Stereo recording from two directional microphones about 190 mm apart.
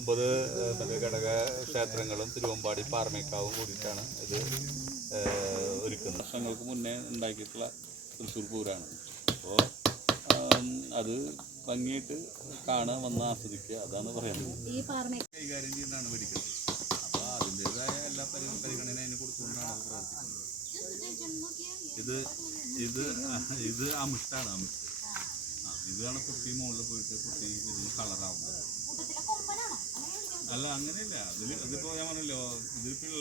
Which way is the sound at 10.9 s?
35° right (ahead or behind).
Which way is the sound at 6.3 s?
35° right (ahead or behind).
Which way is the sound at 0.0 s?
35° right (ahead or behind).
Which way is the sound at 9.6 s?
Centre (ahead or behind).